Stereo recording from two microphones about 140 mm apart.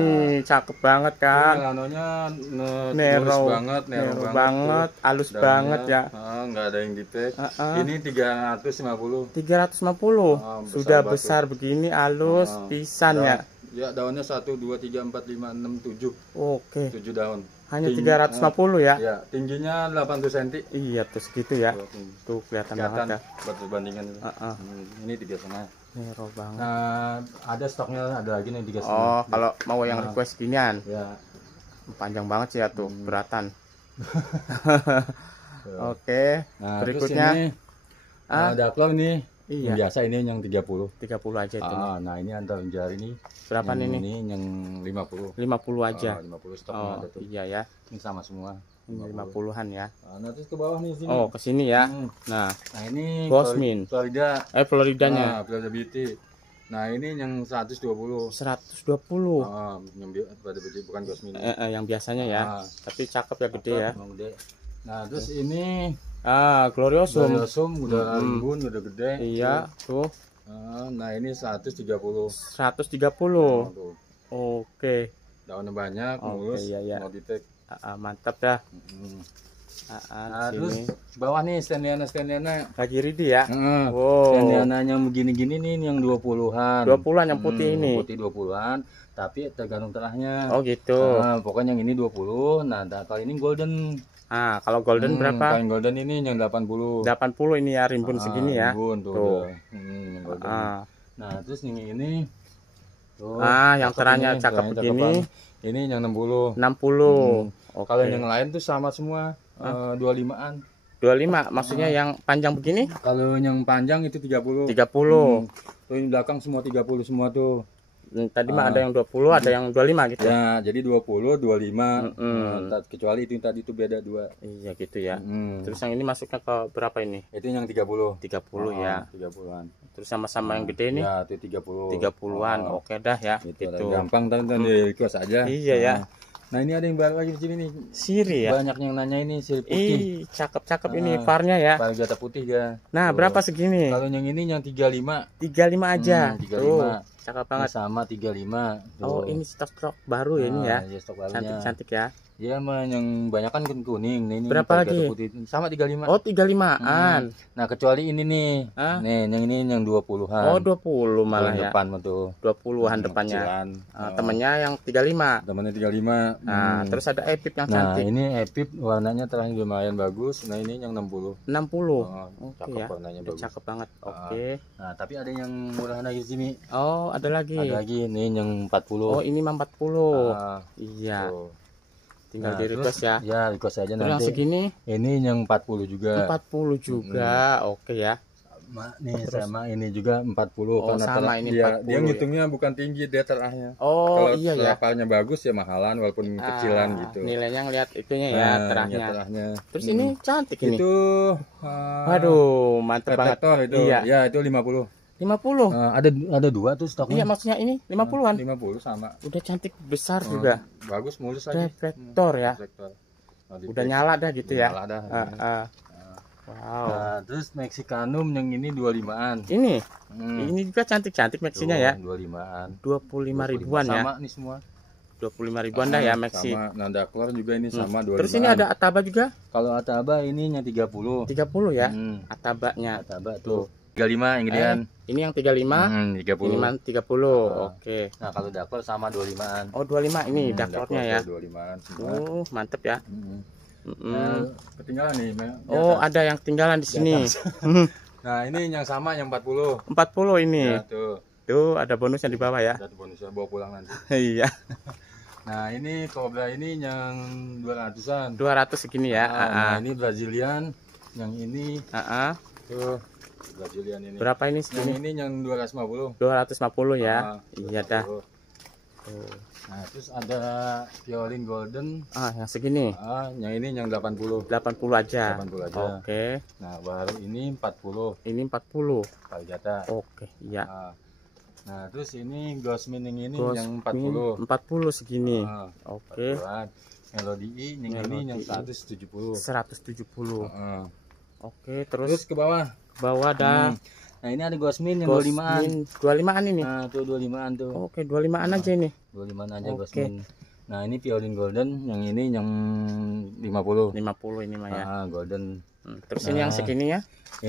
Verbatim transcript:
Hmm, cakep banget kan. Nanonya nero banget, nero, nero banget, banget halus banget ya. Uh, nggak ada yang dipek. Uh -uh. Ini tiga ratus lima puluh. tiga ratus lima puluh. Uh, besar Sudah batu. besar begini, halus, uh, pisan daun. ya. Ya, daunnya satu, dua, tiga, empat, lima, enam, tujuh. Oke. tujuh daun. Hanya Tinggi, tiga ratus lima puluh ya? Ya, tingginya delapan puluh sentimeter. Iya, tuh segitu ya. Tuh kelihatan, kelihatan banget ya. Buat perbandingan itu. Uh -uh. Hmm, ini tiga setengah. Nero banget. Nah, ada stoknya, ada lagi nih tiga setengah. Oh, kalau mau yang nah. request ginian. Ya. Panjang banget sih ya tuh, hmm. beratan. Oke, nah, berikutnya ini, ah. ada upload ini. Iya. Yang biasa ini yang tiga puluh. tiga puluh aja itu. Ah, nah, ini antar jari ini. Berapa yang ini? Ini yang lima puluh. lima puluh aja. Ah, lima puluh stoknya oh, ada tuh. Iya ya. Ini sama semua. Ini lima puluhan ya. Nah, terus ke bawah nih sini. Oh, ke sini ya. Hmm. Nah, nah ini Bosmin. Florida. Eh, Floridanya. Nah, Florida Beauty. Nah, ini yang seratus dua puluh. seratus dua puluh. Oh, yang bukan Bosmin. Eh, eh, yang biasanya ya. Ah. Tapi cakep ya, gede ya. Gede. Nah, terus okay. ini ah, Gloriosum. Gloriosum udah rimbun, hmm. udah gede. Iya, tuh. Nah, ini seratus tiga puluh. seratus tiga puluh. Nah, oke. Daunnya banyak, mulus, okay, iya, iya. mau ditek. Ah, mantap ya. Hmm. Ah, ah, nah, terus bawah nih Stendiana Stendiana lagi ready ya. Hmm. Wow. Stendiananya begini-gini nih yang dua puluhan. dua puluhan yang putih hmm, ini. Putih dua puluhan, tapi tergantung terahnya. Oh, gitu. Nah, pokoknya yang ini dua puluh. Nah, kalau ini golden. Ah, kalau golden hmm, berapa? Kalau golden ini yang delapan puluh. delapan puluh ini ya, rimbun ah, segini ya. Rimbun tuh. tuh. Hmm, golden. Ah. Nah, terus yang ini tuh. Ah, yang terahnya cakep begini. Ini yang enam puluh. enam puluh. Hmm. Okay. Kalau yang lain tuh sama semua uh, dua puluh limaan. dua puluh lima maksudnya uh. yang panjang begini? Kalau yang panjang itu tiga puluh. tiga puluh. Hmm. Tuh yang belakang semua tiga puluh semua tuh. Tadi uh. mah ada yang dua puluh, ada yang dua puluh lima gitu. Ya, jadi dua puluh, dua puluh lima. Mm -hmm. uh, kecuali itu yang tadi itu beda dua. Iya gitu ya. Mm. Terus yang ini masuknya ke berapa ini? Itu yang tiga puluh. tiga puluh uh, ya. tiga puluhan. Terus sama-sama uh, yang gede ini? Ya, itu tiga puluh. tiga puluhan. Uh, Oke dah ya. Gitu. gitu. Gampang teman-teman hmm. request aja. Iya uh. ya. Nah, ini ada yang baru lagi di sini nih. Siri ya. Banyak yang nanya ini siri putih. Ih, cakep-cakep uh, ini varnya ya. Varigata putih ya. Nah, tuh. Berapa segini? Kalau yang ini yang tiga puluh lima. tiga puluh lima aja. Hmm, tiga puluh lima. Tuh. Cakep banget. Ini sama tiga puluh lima. Tuh. Oh, ini stok-stok baru ya ini ya. Iya, stok barunya. Cantik-cantik ya. Iya, mah yang banyak kan kuning. Nah, ini berapa lagi? Putih. Sama tiga puluh lima. Oh, tiga puluh limaan. Hmm. Nah, kecuali ini nih. Hah? Nih, yang ini yang dua puluhan. Oh, dua puluh malah ya. Depan tuh. dua puluhan hmm, depannya. Uh, temennya yang tiga puluh lima. Temennya tiga puluh lima. Nah, hmm. terus ada Epip yang cantik. Nah, ini Epip warnanya terang lumayan bagus. Nah, ini yang enam puluh. enam puluh. Oh. Cakep ya, warnanya bagus. Cakep banget. Oke. Okay. Nah, tapi ada yang murahan lagi di sini. Oh, ada lagi. Ada lagi nih yang empat puluh. Oh, ini empat puluh. Uh, iya. Tuh. Tinggal nah, di request ya. Ya, request aja nanti. Yang segini? Ini yang empat puluh juga. empat puluh juga. Hmm. Oke okay, ya. Sama nih oh, sama ini juga empat puluh. Oh, karena sama ini dia, empat puluh. Dia ngitungnya ya? Bukan tinggi dia terahnya. Oh, kalau iya ya. Kalau bagus ya mahalan walaupun ah, kecilan gitu. Nilainya ngeliat itunya ya, nah, terahnya. terahnya. Terus hmm. ini cantik ini. Itu uh, waduh, mantap banget. Itu. Iya. Ya, itu lima puluh. lima puluh. Uh, ada ada dua tuh stoknya. Iya, maksudnya ini lima puluhan. lima puluh sama. Udah cantik besar uh, juga. Bagus mulus aja. Reflektor ya. Reflektor. Nah, udah nyala dah gitu ya. Nyala dah. Uh, uh. Wow. Nah, terus Mexicanum yang ini dua puluh limaan. Ini. Hmm. Ini juga cantik-cantik Mexinya ya. dua puluh limaan. dua puluh lima ribuan ya. Sama nih semua. dua puluh lima ribuan dah ya Mexi. Sama Nandaclor juga ini sama hmm. dua puluh lima. Terus ini ada Ataba juga? Kalau Ataba ininya tiga puluh. tiga puluh ya. Hmm. Atabanya. Ataba tuh. tiga puluh lima yang gedean. Eh, ini yang tiga puluh lima. Hmm, tiga puluh. Ini tiga puluh. Nah, oke. Okay. Nah, kalau Daclor sama dua puluh limaan. Oh, dua puluh lima ini hmm, Daclornya ya. dua puluh limaan. Oh, mantep ya. Hmm. Mm -hmm. Nah, ketinggalan nih. Oh, atas. Ada yang ketinggalan di sini. Nah, ini yang sama yang empat puluh. empat puluh ini. Ya, tuh. Tuh, ada bonus yang di bawah ya. Ada bonusnya bawa pulang nanti. Iya. Nah, ini Cobra ini yang dua ratusan. dua ratus segini ya. Nah, nah ini Brazilian, yang ini. Heeh. Tuh, Brazilian ini. Berapa ini segini? Yang ini yang dua ratus lima puluh. dua ratus lima puluh ya. Nah, iya dah. Tuh. Nah, terus ada Violin Golden. Ah, yang segini. Ah, yang ini yang delapan puluh. delapan puluh aja. delapan puluh aja. Oke. Okay. Nah, baru ini empat puluh. Ini empat puluh. Paljata. Oke, okay, iya. Nah, nah, terus ini Ghost Mining ini Ghost yang empat puluh. empat puluh segini. Ah, oke. Okay. Melody E yang Melody ini yang seratus tujuh puluh. seratus tujuh puluh. Ah. Oke, okay, terus terus ke bawah. Ke bawah dah. Hmm. Nah, ini ada Gosmin yang dua puluh limaan. dua puluh limaan ini. Nah, tuh dua puluh limaan tuh. Oke, dua puluh limaan aja ini. dua puluh limaan aja Gosmin. Nah, ini Violin Golden, yang ini yang lima puluh. lima puluh ini mah ya. Ah, Golden. Hmm, terus nah, ini yang segini ya?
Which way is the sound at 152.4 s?
45° left (ahead or behind).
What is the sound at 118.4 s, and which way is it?
Speech, 25° left (ahead or behind).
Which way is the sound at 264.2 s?
20° left (ahead or behind).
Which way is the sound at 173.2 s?
30° left (ahead or behind).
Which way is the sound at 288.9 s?
65° left (ahead or behind).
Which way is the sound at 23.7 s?
5° left (ahead or behind).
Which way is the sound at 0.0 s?
20° left (ahead or behind).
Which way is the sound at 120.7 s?
90° left.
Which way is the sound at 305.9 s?
5° left (ahead or behind).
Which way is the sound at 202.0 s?
25° left (ahead or behind).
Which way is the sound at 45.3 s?
35° left (ahead or behind).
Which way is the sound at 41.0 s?
30° left (ahead or behind).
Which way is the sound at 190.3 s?
80° left.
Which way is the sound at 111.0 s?
10° left (ahead or behind).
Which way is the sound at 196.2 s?
30° left (ahead or behind).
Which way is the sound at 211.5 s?
25° left (ahead or behind).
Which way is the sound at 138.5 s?
35° left (ahead or behind).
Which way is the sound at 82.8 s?
25° left (ahead or behind).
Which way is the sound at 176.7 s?
35° left (ahead or behind).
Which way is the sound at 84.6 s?
35° left (ahead or behind).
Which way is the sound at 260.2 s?
40° left (ahead or behind).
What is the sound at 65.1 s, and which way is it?
Speech, 30° left (ahead or behind).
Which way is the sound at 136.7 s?
90° left.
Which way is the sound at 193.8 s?
25° left (ahead or behind).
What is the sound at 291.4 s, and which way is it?
Speech, 25° left (ahead or behind).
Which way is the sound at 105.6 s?
35° left (ahead or behind).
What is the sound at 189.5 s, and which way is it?
Speech, 20° left (ahead or behind).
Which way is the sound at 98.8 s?
35° left (ahead or behind).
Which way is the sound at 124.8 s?
15° left (ahead or behind).